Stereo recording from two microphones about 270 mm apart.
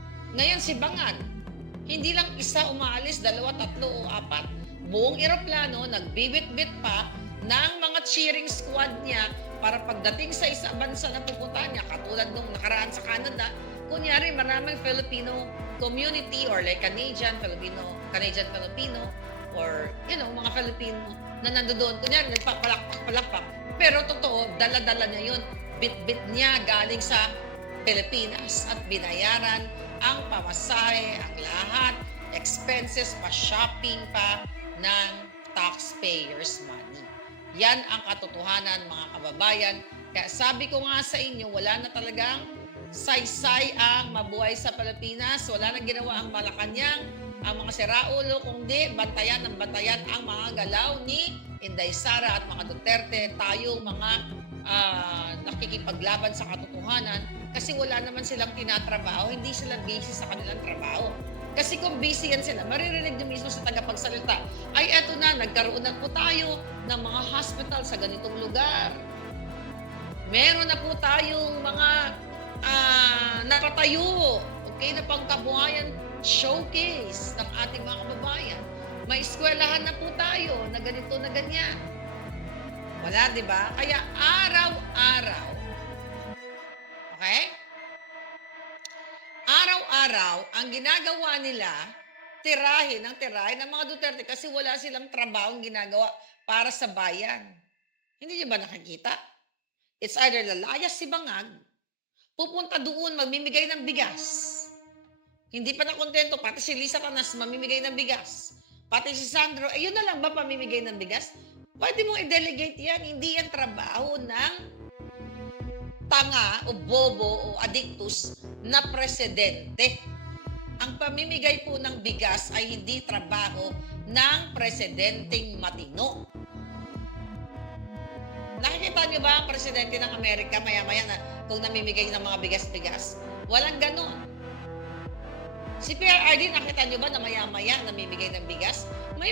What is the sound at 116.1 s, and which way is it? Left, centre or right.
Music, right.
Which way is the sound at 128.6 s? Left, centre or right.
Right.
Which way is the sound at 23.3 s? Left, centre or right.
Right.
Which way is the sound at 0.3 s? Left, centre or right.
Right.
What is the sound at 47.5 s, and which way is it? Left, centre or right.
Speech, right.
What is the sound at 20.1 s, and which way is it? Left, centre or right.
A woman's voice, right.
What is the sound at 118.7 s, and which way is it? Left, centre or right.
A woman's voice, right.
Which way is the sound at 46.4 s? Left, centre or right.
Right.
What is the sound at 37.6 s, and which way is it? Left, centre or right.
A woman's voice, right.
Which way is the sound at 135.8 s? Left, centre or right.
Right.